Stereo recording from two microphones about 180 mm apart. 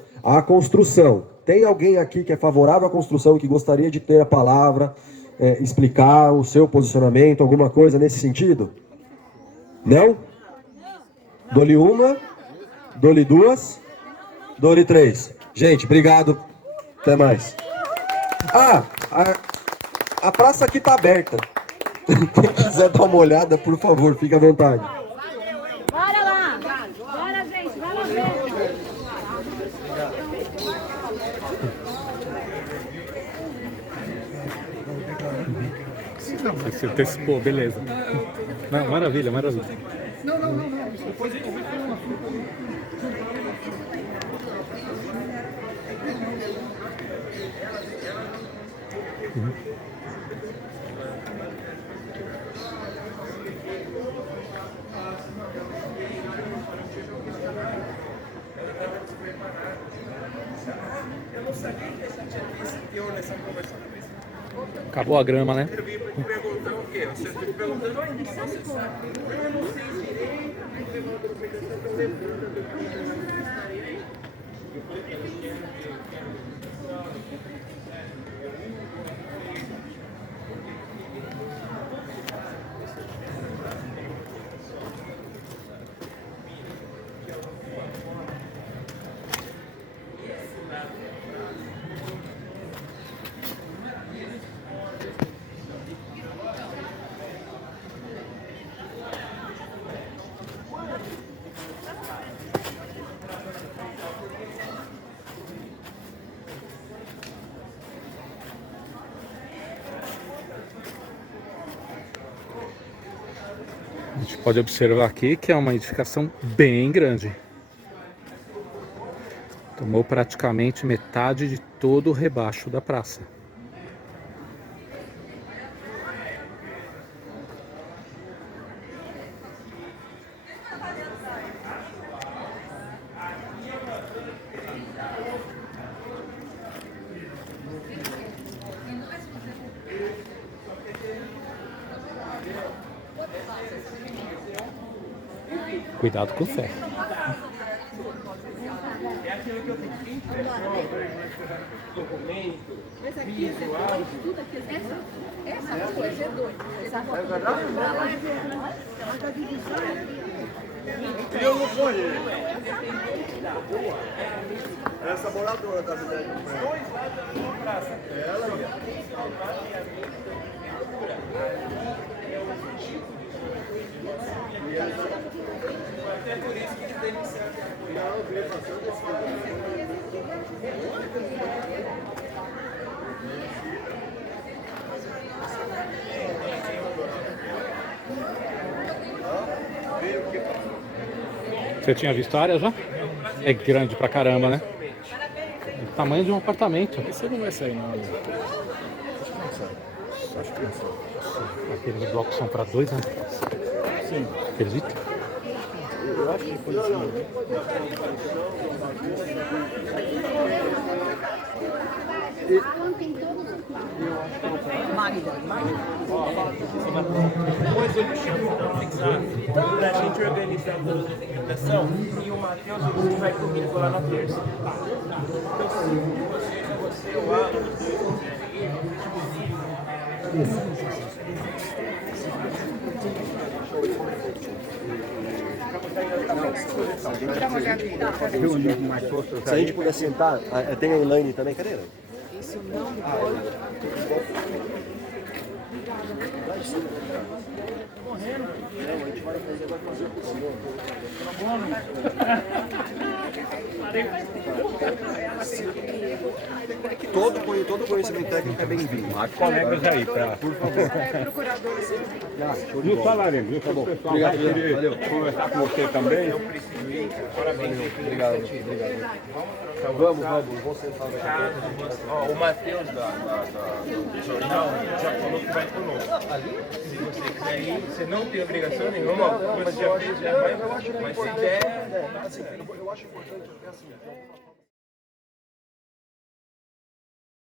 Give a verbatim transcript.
A construção. Tem alguém aqui que é favorável à construção, que gostaria de ter a palavra, é, explicar o seu posicionamento, alguma coisa nesse sentido? Não? Dou-lhe uma, dou-lhe duas, dou-lhe três. Gente, obrigado. Até mais. Ah, a, a praça aqui está aberta. Quem quiser dar uma olhada, por favor, fique à vontade. Bora lá. Bora, gente. Bora ver. Não, você antecipou, beleza. Não, maravilha, maravilha. Não, não, não, não. Depois eu vou falar uma uhum. Acabou a grama, né? Eu vim perguntar o quê? Você está perguntando onde você sabe. Eu não sei direito, mas eu vou perguntar para você. Eu falei para eles que eu quero. A gente pode observar aqui que é uma edificação bem grande. Tomou praticamente metade de todo o rebaixo da praça. Cuidado com o ferro. É aquilo que eu fiz. Documento, visual. Tudo aqui, essa, essa coisa é doida. É verdade? Ela está divisando. Eu não conheço. Essa moradora da cidade. Dois lados da minha praça. Ela e ela. Até por isso que eles denunciaram que apoiar. Não, eu veio passando esse Você tinha visto a área já? É grande pra caramba, né? O tamanho de um apartamento. Esse não vai sair, não. Acho que não sai. Acho que não sai. Aqueles blocos são para dois, né? Sim. Acredita? Eu acho que foi assim. Magda. Depois eu chamo para fixar, para a gente organizar a documentação e o Matheus ele vai comigo lá na terça. Então, se você, você ou o Alan, os dois quiserem ir. Se a gente puder sentar, tem a Elaine também, cadê ela? Isso não pode. Correndo. Não, a gente vai fazer, vai fazer por senhor. Tá bom, né? Todo, todo conhecimento técnico é bem-vindo. Marque colegas aí, pra... por favor. Não falaremos, viu? Tá bom. O pessoal vai querer conversar com você também. Eu preciso ir. Parabéns. Obrigado. Obrigado. Vamos, vamos. Vou sentar daqui. O Matheus do jornal já falou que vai conosco. Se você quiser ir, você não tem obrigação nenhuma. Você já fez, já vai. Mas se der... Eu acho importante até assim.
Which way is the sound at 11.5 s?
45° left (ahead or behind).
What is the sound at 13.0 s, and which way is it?
Speech, 50° left (ahead or behind).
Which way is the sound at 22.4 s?
20° left (ahead or behind).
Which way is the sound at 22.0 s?
15° left (ahead or behind).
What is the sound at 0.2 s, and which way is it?
A man's voice, 40° left (ahead or behind).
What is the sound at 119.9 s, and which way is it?
Speech, centre (ahead or behind).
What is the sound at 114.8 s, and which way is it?
Speech, 20° left (ahead or behind).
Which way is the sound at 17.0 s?
50° left (ahead or behind).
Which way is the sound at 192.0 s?
5° left (ahead or behind).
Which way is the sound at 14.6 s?
50° left (ahead or behind).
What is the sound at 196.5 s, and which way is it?
A man's voice, centre (ahead or behind).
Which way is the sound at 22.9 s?
40° left (ahead or behind).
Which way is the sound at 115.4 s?
Centre (ahead or behind).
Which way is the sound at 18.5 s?
50° left (ahead or behind).